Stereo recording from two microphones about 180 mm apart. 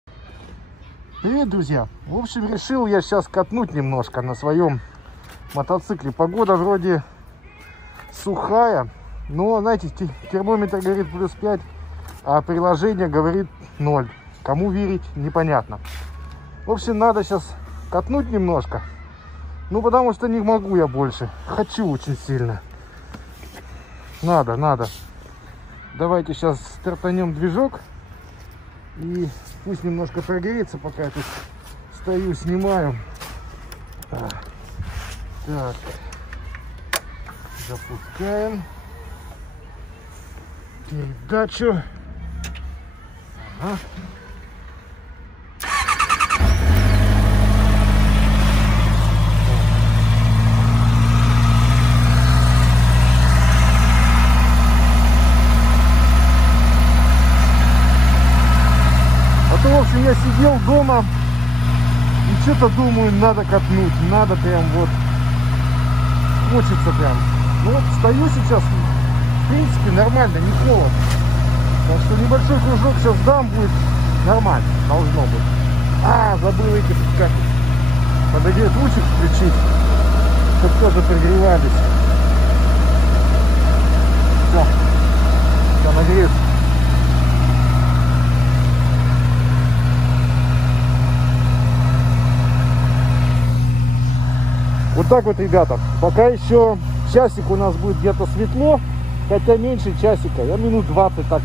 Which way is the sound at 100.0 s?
10° right (ahead or behind).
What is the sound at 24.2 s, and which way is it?
Speech, 5° right (ahead or behind).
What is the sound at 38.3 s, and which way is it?
Speech, centre (ahead or behind).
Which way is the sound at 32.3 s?
15° right (ahead or behind).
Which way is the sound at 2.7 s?
10° right (ahead or behind).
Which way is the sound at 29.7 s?
15° right (ahead or behind).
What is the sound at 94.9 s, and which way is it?
Speech, 5° right (ahead or behind).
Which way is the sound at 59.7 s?
5° right (ahead or behind).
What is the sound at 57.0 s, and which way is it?
Vehicle, centre (ahead or behind).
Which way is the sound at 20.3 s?
10° right (ahead or behind).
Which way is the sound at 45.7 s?
Centre (ahead or behind).